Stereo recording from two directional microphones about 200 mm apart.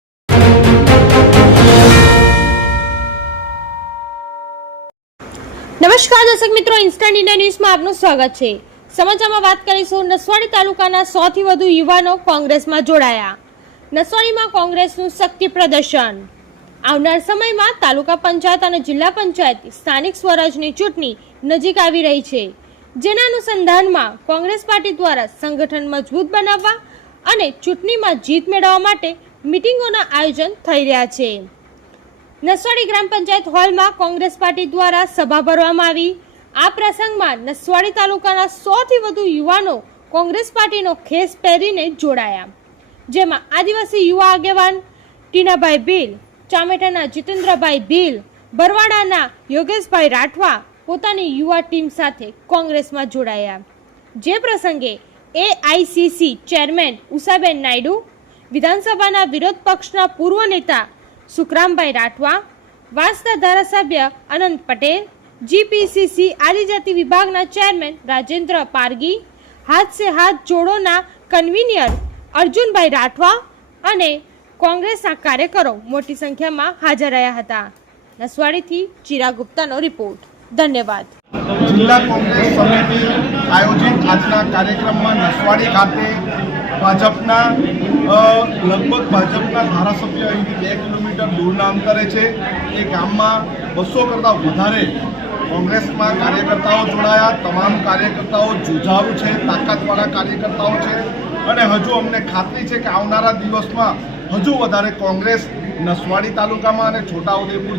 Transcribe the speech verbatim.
નમસ્કાર દર્શક મિત્રો, ઇન્સ્ટન્ટ ઇન્ડિયા ન્યૂઝમાં આપનું સ્વાગત છે। સમાચારમાં વાત કરીશું, નસવાડી તાલુકાના સૌથી વધુ યુવાનો કોંગ્રેસમાં જોડાયા। નસવાડીમાં કોંગ્રેસનું શક્તિ પ્રદર્શન। આવનાર સમયમાં તાલુકા પંચાયત અને જિલ્લા પંચાયત સ્થાનિક સ્વરાજની ચૂંટણી નજીક આવી રહી છે, જેના અનુસંધાનમાં કોંગ્રેસ પાર્ટી દ્વારા સંગઠન મજબૂત બનાવવા અને ચૂંટણીમાં જીત મેળવવા માટે મીટિંગોના આયોજન થઈ રહ્યા છે। નસવાડી ગ્રામ પંચાયત હોલમાં કોંગ્રેસ પાર્ટી દ્વારા સભા ભરવામાં આવી। આ પ્રસંગમાં નસવાડી તાલુકાના સૌથી વધુ યુવાનો કોંગ્રેસ પાર્ટીનો ખેસ પહેરીને જોડાયા, જેમાં આદિવાસી યુવા આગેવાન ટીનાભાઈ ભીલ, ચામેટાના જીતેન્દ્રભાઈ ભીલ, બરવાડાના યોગેશભાઈ રાઠવા પોતાની યુવા ટીમ સાથે કોંગ્રેસમાં જોડાયા। જે પ્રસંગે એઆઈસીસી ચેરમેન ઉષાબેન નાયડુ, વિધાનસભાના વિરોધ પક્ષના પૂર્વ નેતા સુખરામભાઈ રાઠવા, વાંસદા ધારાસભ્ય અનંત પટેલ, જીપીસીસી આદિજાતિ વિભાગના ચેરમેન રાજેન્દ્ર પારગી, હાથ સે હાથ જોડોના કન્વીનર અર્જુનભાઈ રાઠવા અને કોંગ્રેસના કાર્યકરો મોટી સંખ્યામાં હાજર રહ્યા હતા। નસવાડીથી ચિરાગ ગુપ્તાનો રિપોર્ટ। ધન્યવાદ। જિલ્લા કોંગ્રેસ સમિતિ આયોજિત આજના કાર્યક્રમમાં નસવાડી ખાતે ભાજપના લગભગ ભાજપના ધારાસભ્ય અહીંથી બે કિલોમીટર દૂરના અંતરે છે એ ગામમાં બસો કરતાં વધારે કોંગ્રેસમાં કાર્યકર્તાઓ જોડાયા। તમામ કાર્યકર્તાઓ જુઝારૂ છે, તાકાતવાળા કાર્યકર્તાઓ છે અને હજુ અમને ખાતરી છે કે આવનારા દિવસમાં હજુ વધારે કોંગ્રેસ નસવાડી તાલુકામાં અને છોટાઉદેપુર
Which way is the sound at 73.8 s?
50° right (ahead or behind).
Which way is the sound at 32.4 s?
40° right (ahead or behind).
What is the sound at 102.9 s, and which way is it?
Speech, 25° left (ahead or behind).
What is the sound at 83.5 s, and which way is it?
Speech, 20° left (ahead or behind).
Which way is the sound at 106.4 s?
25° left (ahead or behind).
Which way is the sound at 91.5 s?
25° left (ahead or behind).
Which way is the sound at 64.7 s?
50° right (ahead or behind).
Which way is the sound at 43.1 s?
35° right (ahead or behind).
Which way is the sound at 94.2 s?
25° left (ahead or behind).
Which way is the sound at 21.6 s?
35° right (ahead or behind).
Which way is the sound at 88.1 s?
30° left (ahead or behind).